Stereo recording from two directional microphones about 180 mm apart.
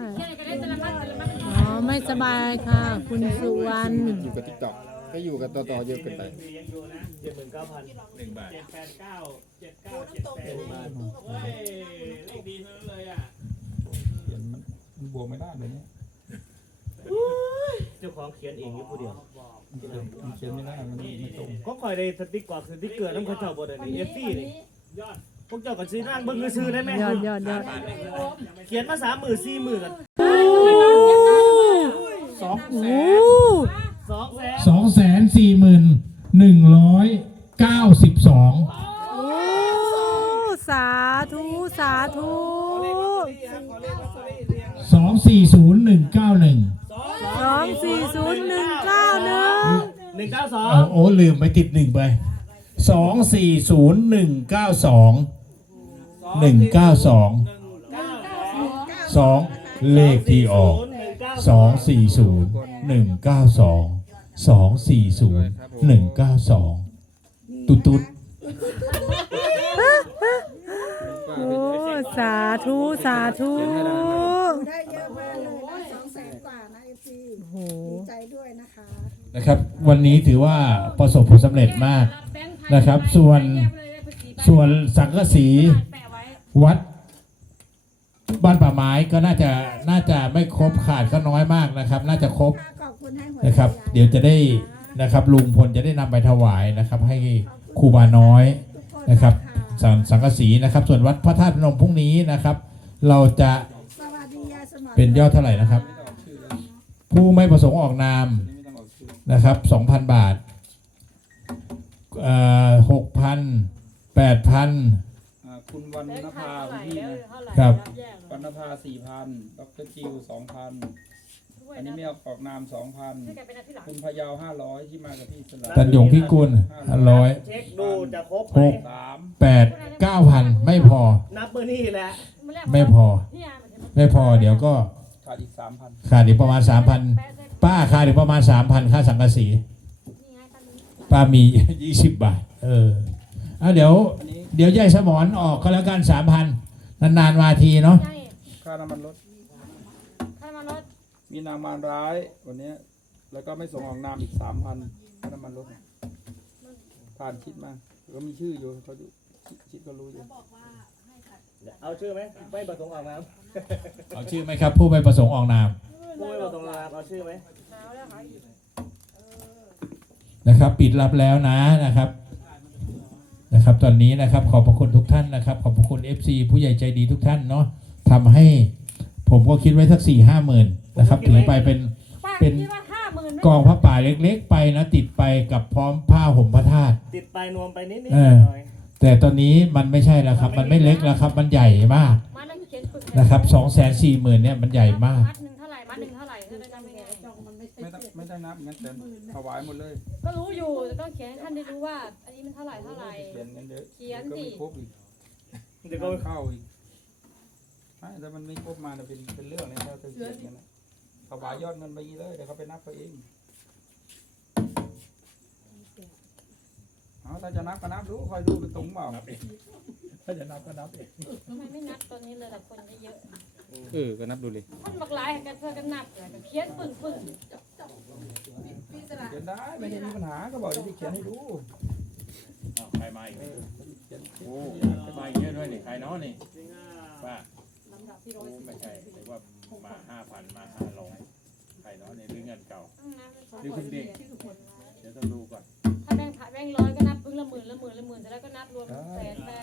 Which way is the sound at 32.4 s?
10° right (ahead or behind).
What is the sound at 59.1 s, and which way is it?
Speech, 5° right (ahead or behind).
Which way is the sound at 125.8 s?
5° right (ahead or behind).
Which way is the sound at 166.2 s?
10° left (ahead or behind).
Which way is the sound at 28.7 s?
15° left (ahead or behind).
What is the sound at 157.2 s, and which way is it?
Speech, 25° right (ahead or behind).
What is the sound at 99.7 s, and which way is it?
Speech, 5° right (ahead or behind).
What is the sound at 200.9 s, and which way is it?
Speech, 10° left (ahead or behind).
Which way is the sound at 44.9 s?
10° right (ahead or behind).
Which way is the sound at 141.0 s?
5° right (ahead or behind).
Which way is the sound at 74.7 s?
50° left (ahead or behind).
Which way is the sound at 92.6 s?
60° left (ahead or behind).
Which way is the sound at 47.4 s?
15° left (ahead or behind).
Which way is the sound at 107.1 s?
5° right (ahead or behind).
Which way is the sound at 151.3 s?
25° right (ahead or behind).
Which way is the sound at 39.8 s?
20° left (ahead or behind).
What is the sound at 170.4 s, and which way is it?
A man's voice, 5° right (ahead or behind).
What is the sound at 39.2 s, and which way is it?
Cat, 45° left (ahead or behind).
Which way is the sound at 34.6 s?
10° right (ahead or behind).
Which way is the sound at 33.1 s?
20° left (ahead or behind).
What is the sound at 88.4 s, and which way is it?
Speech, 5° right (ahead or behind).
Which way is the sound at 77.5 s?
40° left (ahead or behind).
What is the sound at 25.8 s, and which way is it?
A man's voice, 15° left (ahead or behind).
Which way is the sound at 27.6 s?
5° right (ahead or behind).